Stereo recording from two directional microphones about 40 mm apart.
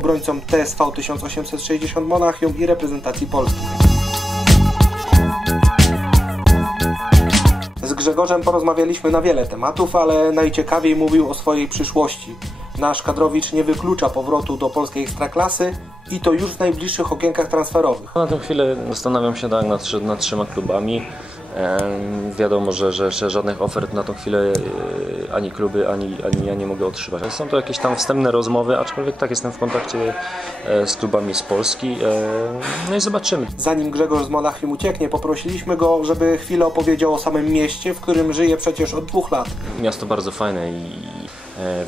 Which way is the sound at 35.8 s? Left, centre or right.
Centre.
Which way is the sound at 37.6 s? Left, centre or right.
Centre.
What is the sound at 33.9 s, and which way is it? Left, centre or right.
Speech, right.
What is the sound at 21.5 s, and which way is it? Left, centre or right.
Speech, centre.